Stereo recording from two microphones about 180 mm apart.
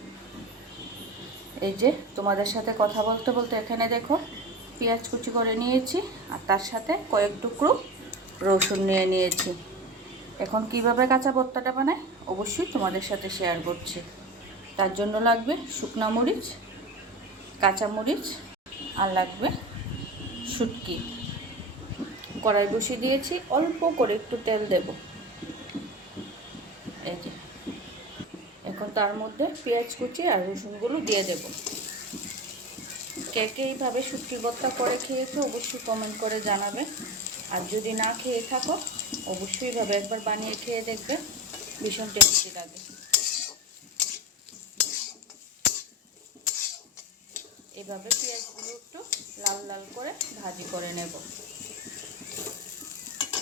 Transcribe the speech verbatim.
এই যে তোমাদের সাথে কথা বলতে বলতে এখানে দেখো পেঁয়াজ কুচি করে নিয়েছি আর তার সাথে কয়েক টুকরো রসুন নিয়ে নিয়েছি। এখন কিভাবে কাঁচা ভর্তাটা বানাই অবশ্যই তোমাদের সাথে শেয়ার করছি। তার জন্য লাগবে শুকনো মরিচ, কাঁচা মরিচ আর লাগবে শুটকি। কড়াই বসিয়ে দিয়েছি, অল্প করে একটু তেল দেব। এই যে এখন তার মধ্যে পেঁয়াজ কুচি আর রসুনগুলো দিয়ে দেব। কে কে এইভাবে শুটকির ভর্তা করে খেয়েছো অবশ্যই কমেন্ট করে জানাবে। আর যদি না খেয়ে থাকো অবশ্যই এইভাবে একবার বানিয়ে খেয়ে দেখবে, ভীষণ টেস্টি লাগে। এভাবে পেঁয়াজগুলো একটু লাল লাল করে ভাজি করে নেব।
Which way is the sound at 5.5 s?
20° right (ahead or behind).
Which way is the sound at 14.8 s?
25° right (ahead or behind).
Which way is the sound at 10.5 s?
20° right (ahead or behind).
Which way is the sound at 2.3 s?
20° right (ahead or behind).